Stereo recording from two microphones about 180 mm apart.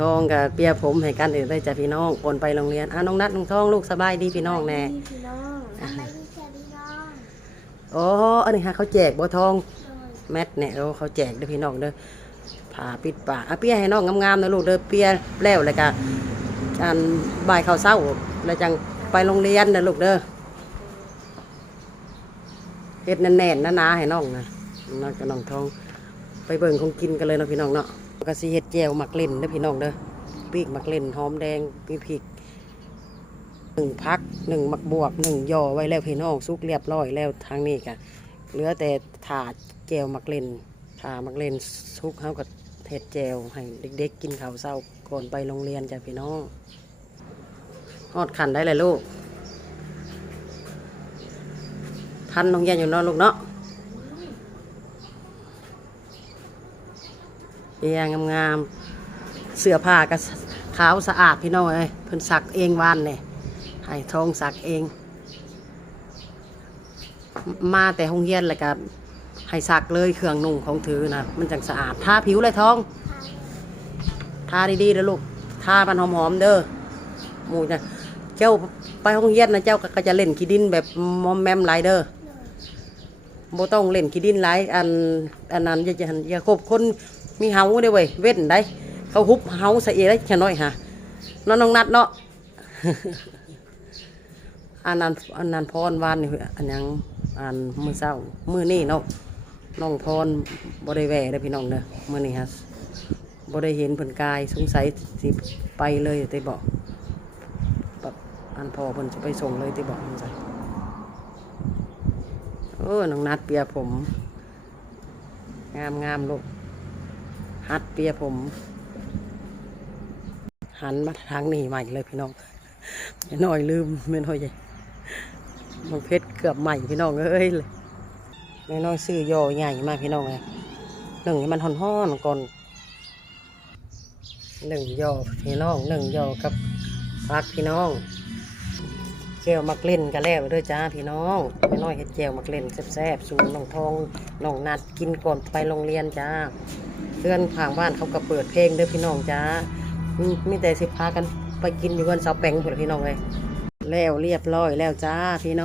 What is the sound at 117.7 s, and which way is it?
Speech, 5° left (ahead or behind).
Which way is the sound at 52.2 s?
5° left (ahead or behind).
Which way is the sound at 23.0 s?
10° left (ahead or behind).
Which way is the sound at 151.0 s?
5° right (ahead or behind).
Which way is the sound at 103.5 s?
10° left (ahead or behind).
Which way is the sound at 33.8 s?
Centre (ahead or behind).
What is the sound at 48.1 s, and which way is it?
A woman's voice, centre (ahead or behind).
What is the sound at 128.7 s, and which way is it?
Speech, centre (ahead or behind).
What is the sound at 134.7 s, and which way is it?
Speech, centre (ahead or behind).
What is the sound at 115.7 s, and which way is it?
Speech, centre (ahead or behind).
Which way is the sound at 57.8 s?
5° left (ahead or behind).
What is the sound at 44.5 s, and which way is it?
A woman's voice, centre (ahead or behind).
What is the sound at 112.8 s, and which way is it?
Speech, 5° left (ahead or behind).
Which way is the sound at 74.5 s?
5° left (ahead or behind).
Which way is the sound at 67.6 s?
Centre (ahead or behind).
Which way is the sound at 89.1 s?
5° left (ahead or behind).